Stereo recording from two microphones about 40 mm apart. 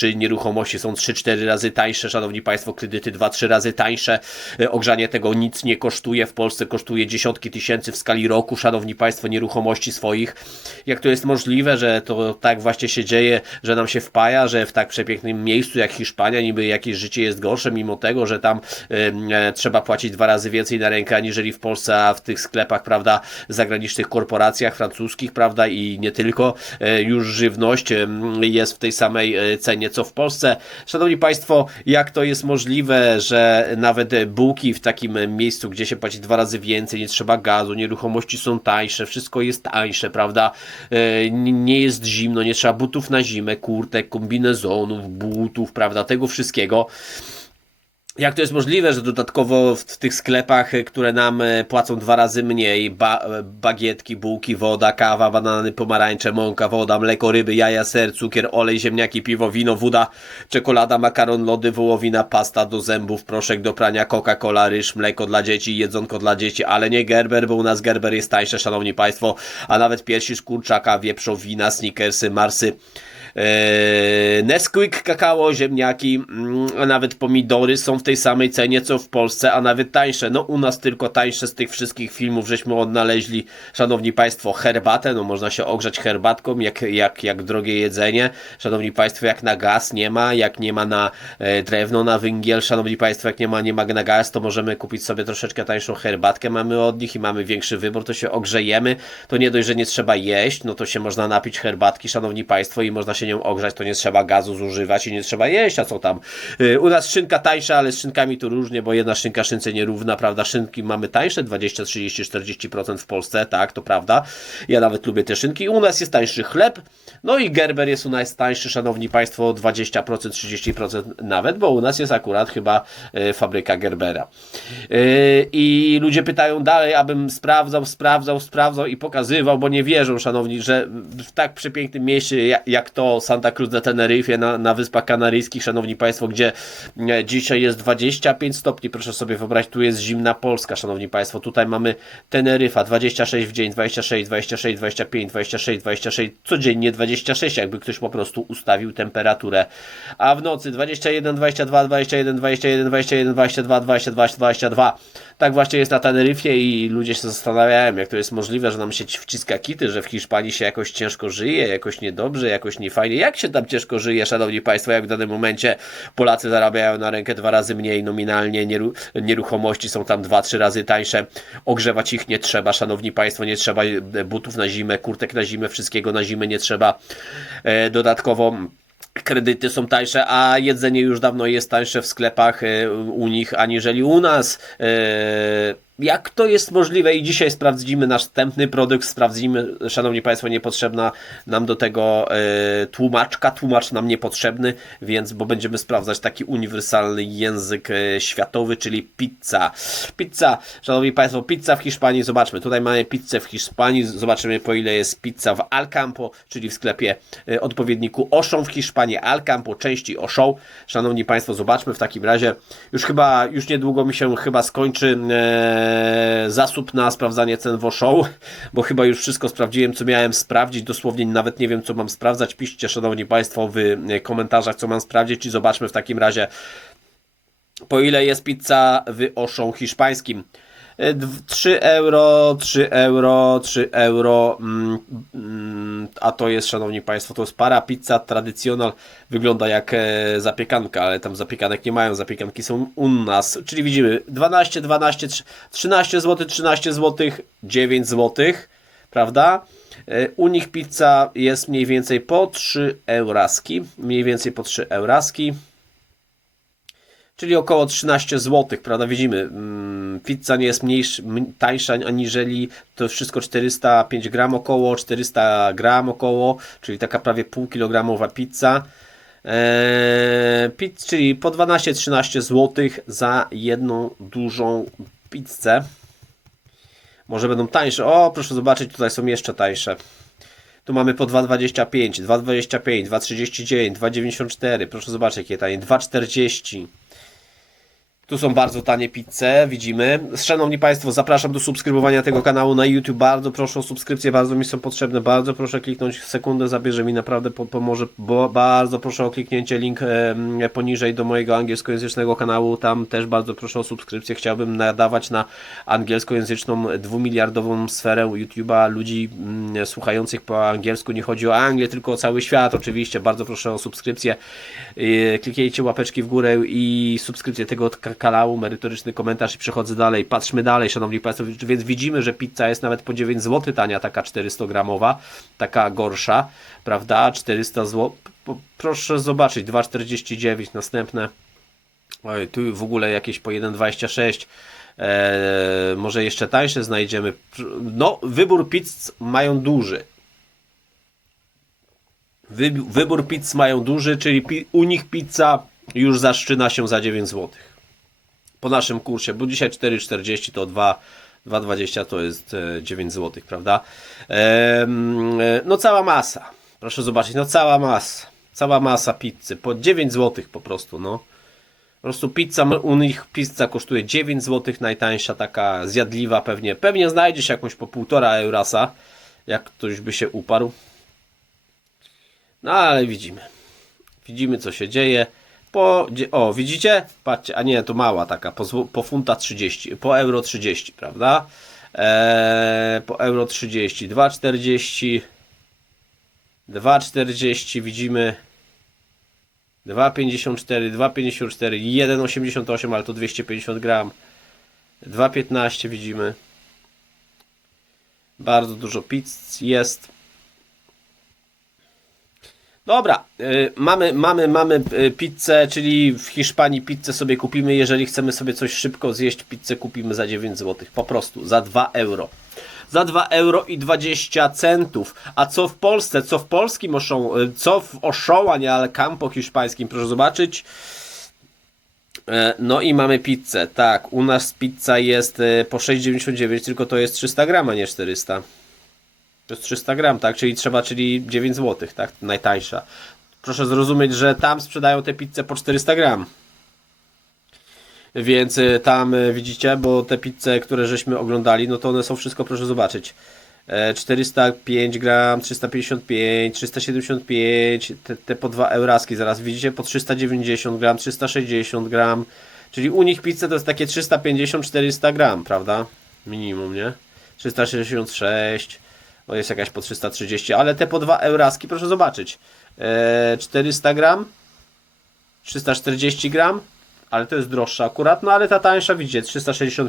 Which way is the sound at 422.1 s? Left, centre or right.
Centre.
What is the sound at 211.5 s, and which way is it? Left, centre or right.
Speech, centre.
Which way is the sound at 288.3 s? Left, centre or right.
Centre.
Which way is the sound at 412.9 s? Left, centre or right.
Centre.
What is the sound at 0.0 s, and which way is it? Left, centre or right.
Speech, centre.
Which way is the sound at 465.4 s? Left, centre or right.
Centre.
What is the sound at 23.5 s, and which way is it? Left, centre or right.
Speech, centre.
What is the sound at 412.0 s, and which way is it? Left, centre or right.
Speech, centre.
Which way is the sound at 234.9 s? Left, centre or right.
Centre.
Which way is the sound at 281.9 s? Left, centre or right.
Centre.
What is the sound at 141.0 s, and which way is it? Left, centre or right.
Speech, centre.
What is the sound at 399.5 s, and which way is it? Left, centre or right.
Speech, centre.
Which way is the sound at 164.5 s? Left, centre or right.
Centre.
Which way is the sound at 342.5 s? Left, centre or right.
Centre.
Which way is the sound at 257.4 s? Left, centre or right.
Centre.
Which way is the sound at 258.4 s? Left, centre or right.
Centre.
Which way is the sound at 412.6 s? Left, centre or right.
Centre.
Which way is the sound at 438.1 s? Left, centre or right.
Centre.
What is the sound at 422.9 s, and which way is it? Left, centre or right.
Speech, centre.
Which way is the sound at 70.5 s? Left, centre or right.
Centre.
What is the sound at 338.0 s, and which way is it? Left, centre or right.
Speech, centre.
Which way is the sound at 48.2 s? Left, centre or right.
Centre.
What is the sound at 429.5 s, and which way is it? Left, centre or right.
Speech, centre.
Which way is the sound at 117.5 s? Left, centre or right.
Centre.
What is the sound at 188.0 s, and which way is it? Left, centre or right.
Speech, centre.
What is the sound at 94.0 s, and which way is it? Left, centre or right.
Speech, centre.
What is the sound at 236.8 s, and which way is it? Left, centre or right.
Speech, centre.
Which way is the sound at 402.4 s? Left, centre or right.
Centre.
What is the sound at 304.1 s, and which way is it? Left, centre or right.
Speech, centre.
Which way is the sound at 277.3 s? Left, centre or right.
Centre.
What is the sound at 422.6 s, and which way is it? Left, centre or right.
Speech, centre.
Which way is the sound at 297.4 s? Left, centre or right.
Left.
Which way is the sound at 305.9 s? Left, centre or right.
Centre.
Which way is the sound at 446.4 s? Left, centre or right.
Centre.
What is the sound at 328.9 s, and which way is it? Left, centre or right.
Speech, centre.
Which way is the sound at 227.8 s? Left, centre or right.
Centre.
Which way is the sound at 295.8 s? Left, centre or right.
Centre.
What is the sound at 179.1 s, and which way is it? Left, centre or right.
Speech, centre.